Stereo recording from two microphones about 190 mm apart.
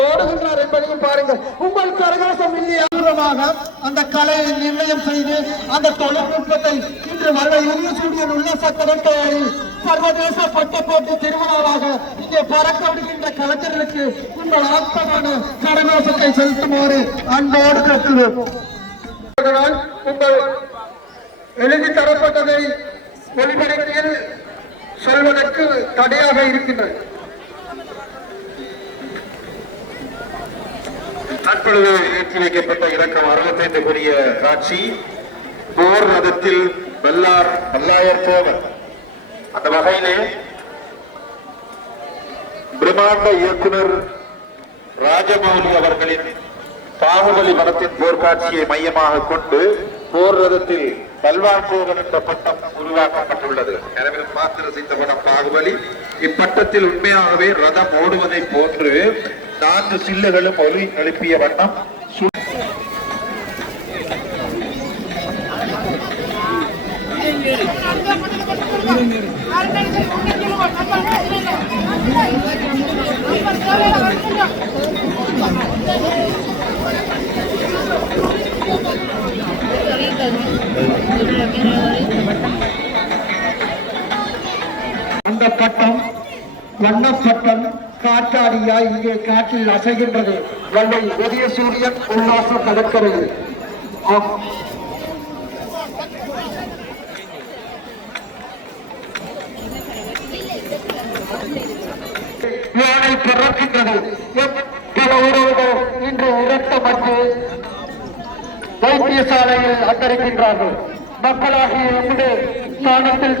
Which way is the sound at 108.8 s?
50° left (ahead or behind).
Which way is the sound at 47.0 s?
35° right (ahead or behind).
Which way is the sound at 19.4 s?
70° left (ahead or behind).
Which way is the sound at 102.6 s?
60° left (ahead or behind).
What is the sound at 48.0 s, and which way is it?
A man's voice, 15° right (ahead or behind).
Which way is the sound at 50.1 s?
30° left (ahead or behind).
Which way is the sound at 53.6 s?
65° left (ahead or behind).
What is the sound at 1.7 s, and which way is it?
A man's voice, 30° left (ahead or behind).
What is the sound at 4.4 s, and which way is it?
A man's voice, 30° left (ahead or behind).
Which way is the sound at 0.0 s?
30° left (ahead or behind).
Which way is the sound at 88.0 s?
70° left (ahead or behind).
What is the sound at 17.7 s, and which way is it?
A man's voice, 20° left (ahead or behind).